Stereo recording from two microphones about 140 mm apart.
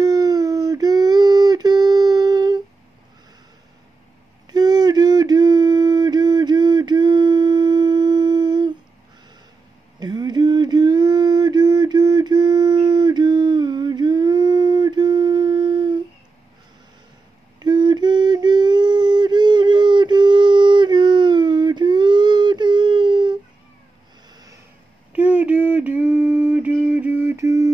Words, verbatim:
Do, do, do. Do, do, do, do, do, do. Do, do, do, do, do, do, do, do, do. Do, do, do, do, do, do, do, do. Do, do, do, do, do, do.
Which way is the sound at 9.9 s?
30° right (ahead or behind).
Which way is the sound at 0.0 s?
30° right (ahead or behind).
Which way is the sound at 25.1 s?
10° right (ahead or behind).